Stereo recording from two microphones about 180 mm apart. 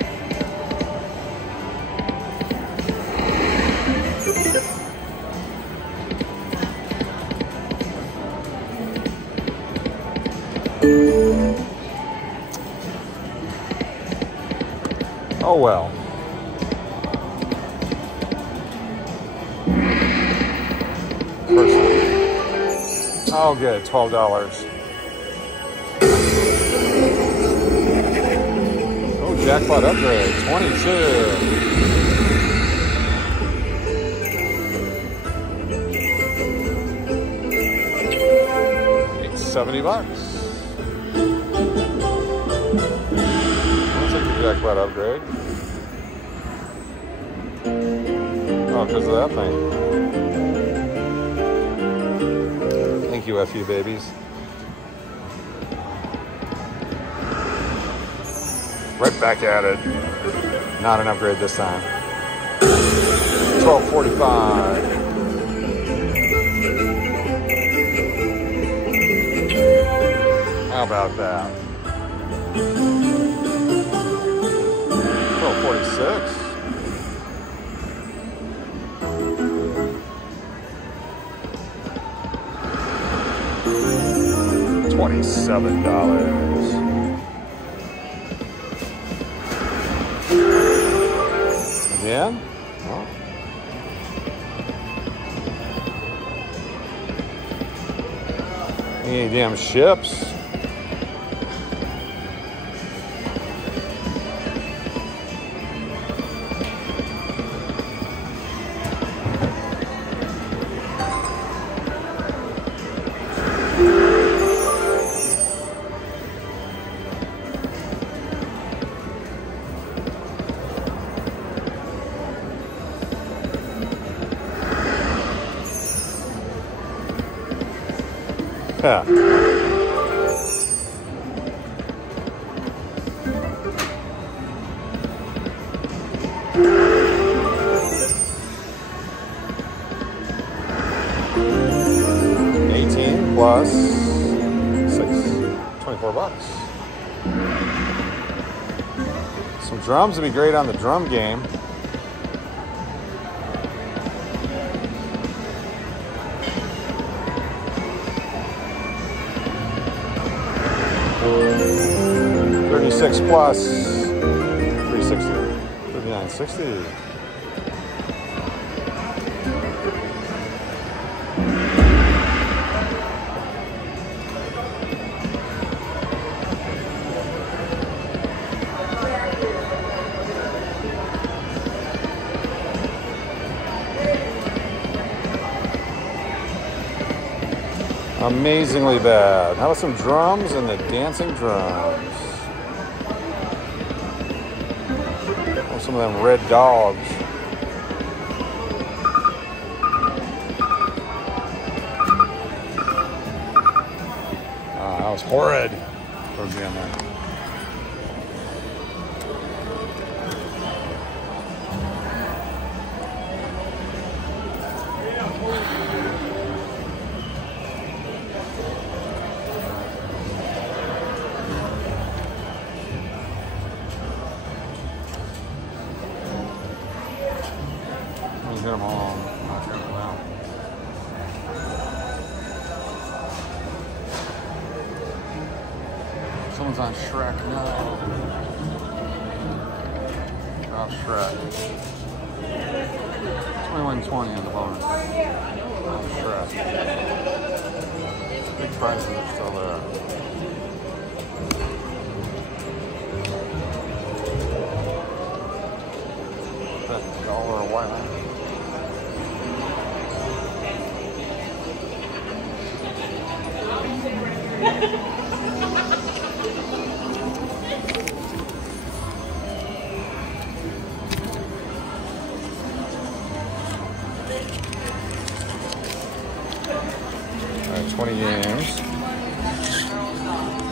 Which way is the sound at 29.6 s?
35° right (ahead or behind).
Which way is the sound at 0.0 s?
65° right (ahead or behind).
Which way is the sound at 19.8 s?
60° right (ahead or behind).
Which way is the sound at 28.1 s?
60° right (ahead or behind).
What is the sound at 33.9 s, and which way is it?
Music, 60° right (ahead or behind).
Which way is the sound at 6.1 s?
65° right (ahead or behind).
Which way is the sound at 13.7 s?
65° right (ahead or behind).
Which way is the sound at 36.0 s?
35° right (ahead or behind).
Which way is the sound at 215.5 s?
30° right (ahead or behind).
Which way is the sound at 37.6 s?
40° right (ahead or behind).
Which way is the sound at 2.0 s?
65° right (ahead or behind).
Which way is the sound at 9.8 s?
65° right (ahead or behind).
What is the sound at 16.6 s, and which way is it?
Music, 60° right (ahead or behind).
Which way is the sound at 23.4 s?
20° right (ahead or behind).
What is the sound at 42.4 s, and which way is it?
Music, 35° right (ahead or behind).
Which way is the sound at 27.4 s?
35° right (ahead or behind).